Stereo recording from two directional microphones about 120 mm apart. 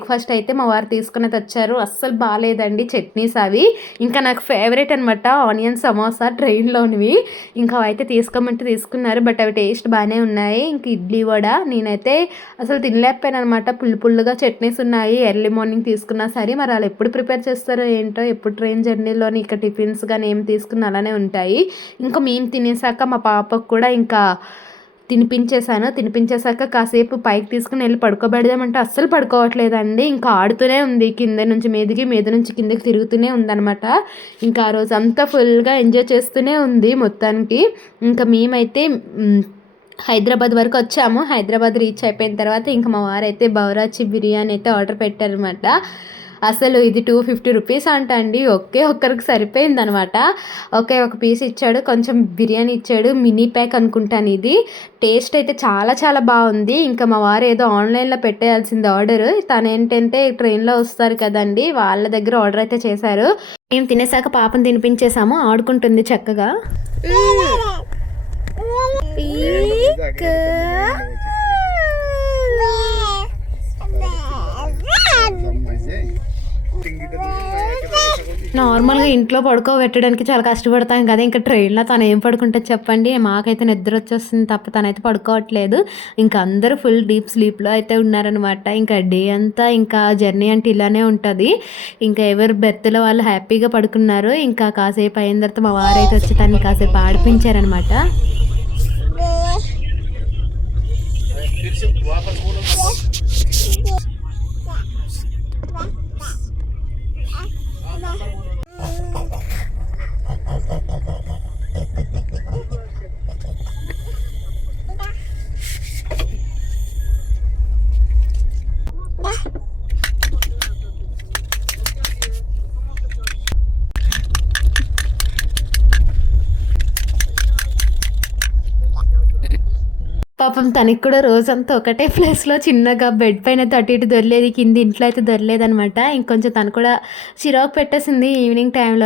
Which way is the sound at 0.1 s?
35° left (ahead or behind).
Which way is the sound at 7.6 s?
20° left (ahead or behind).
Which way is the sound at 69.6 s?
10° right (ahead or behind).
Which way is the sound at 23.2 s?
20° left (ahead or behind).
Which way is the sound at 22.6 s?
20° left (ahead or behind).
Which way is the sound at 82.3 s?
55° left (ahead or behind).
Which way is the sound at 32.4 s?
35° left (ahead or behind).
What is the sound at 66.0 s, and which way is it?
Speech, 70° left (ahead or behind).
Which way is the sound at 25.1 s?
40° left (ahead or behind).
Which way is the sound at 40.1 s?
40° left (ahead or behind).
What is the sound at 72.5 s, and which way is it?
Baby cry, 30° right (ahead or behind).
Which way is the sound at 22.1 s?
40° left (ahead or behind).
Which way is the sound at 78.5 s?
65° left (ahead or behind).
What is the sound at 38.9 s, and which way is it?
A woman's voice, 25° left (ahead or behind).